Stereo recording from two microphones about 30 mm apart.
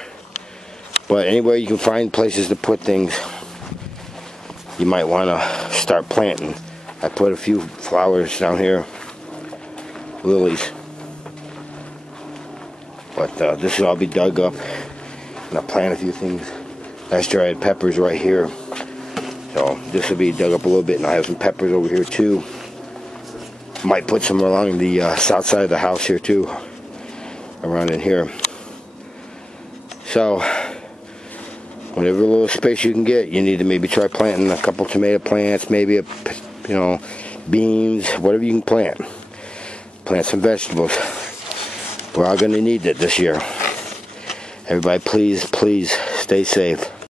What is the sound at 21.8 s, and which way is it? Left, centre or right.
Speech, centre.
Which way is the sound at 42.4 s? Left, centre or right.
Left.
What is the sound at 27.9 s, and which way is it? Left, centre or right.
Speech, left.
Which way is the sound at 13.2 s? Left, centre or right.
Left.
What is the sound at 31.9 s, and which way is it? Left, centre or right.
Speech, left.